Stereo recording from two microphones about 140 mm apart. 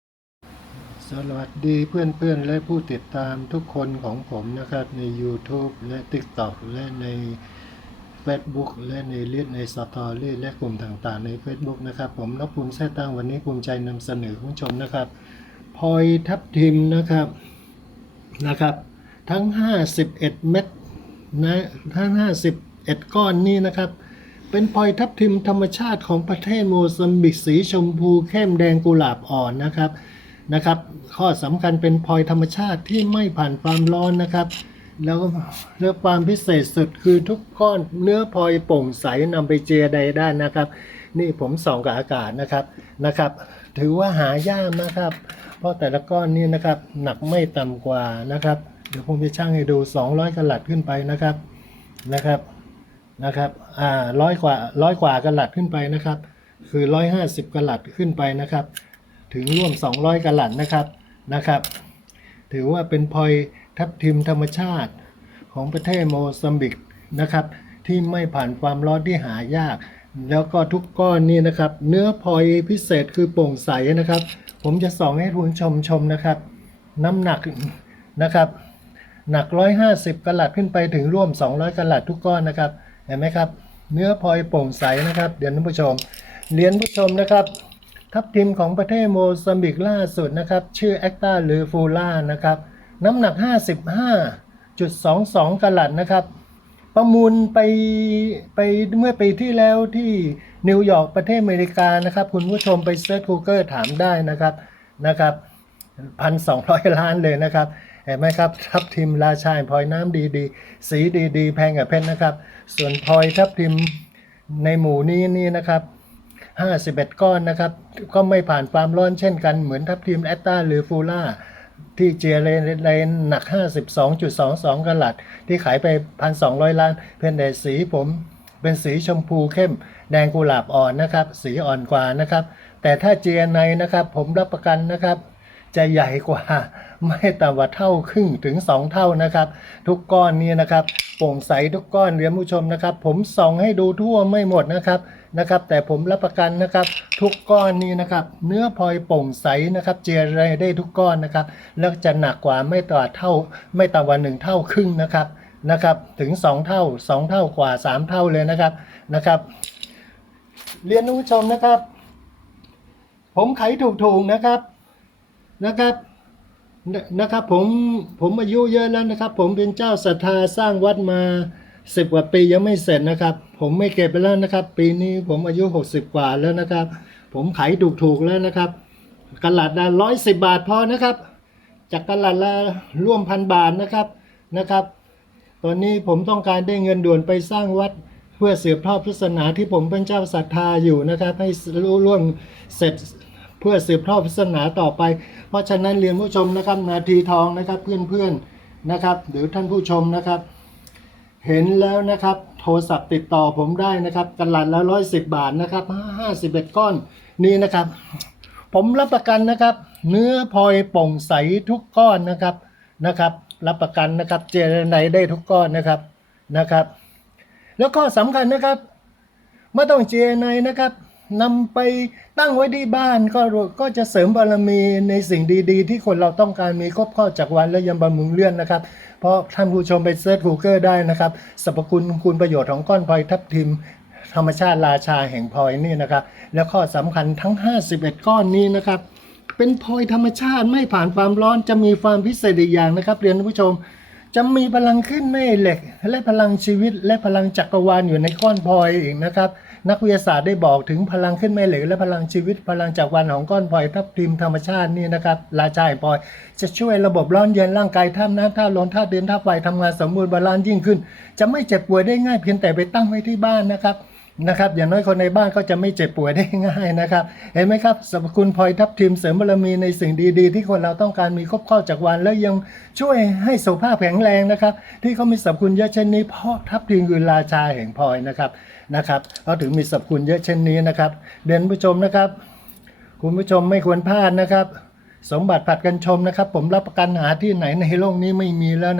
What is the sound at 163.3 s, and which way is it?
Speech, 5° left (ahead or behind).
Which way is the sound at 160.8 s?
10° left (ahead or behind).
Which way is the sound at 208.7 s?
10° right (ahead or behind).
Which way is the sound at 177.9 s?
5° left (ahead or behind).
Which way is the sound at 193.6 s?
5° left (ahead or behind).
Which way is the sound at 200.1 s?
10° left (ahead or behind).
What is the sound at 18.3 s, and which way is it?
Speech, centre (ahead or behind).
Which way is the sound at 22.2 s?
5° right (ahead or behind).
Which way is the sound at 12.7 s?
Centre (ahead or behind).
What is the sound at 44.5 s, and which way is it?
Speech, 15° right (ahead or behind).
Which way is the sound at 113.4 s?
15° right (ahead or behind).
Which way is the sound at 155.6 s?
5° right (ahead or behind).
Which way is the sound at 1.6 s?
Centre (ahead or behind).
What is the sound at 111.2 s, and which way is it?
Speech, 15° right (ahead or behind).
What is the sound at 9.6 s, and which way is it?
Speech, centre (ahead or behind).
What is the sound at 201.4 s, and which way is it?
Speech, 10° left (ahead or behind).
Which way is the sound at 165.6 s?
Centre (ahead or behind).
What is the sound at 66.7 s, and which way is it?
Speech, 5° right (ahead or behind).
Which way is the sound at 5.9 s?
Centre (ahead or behind).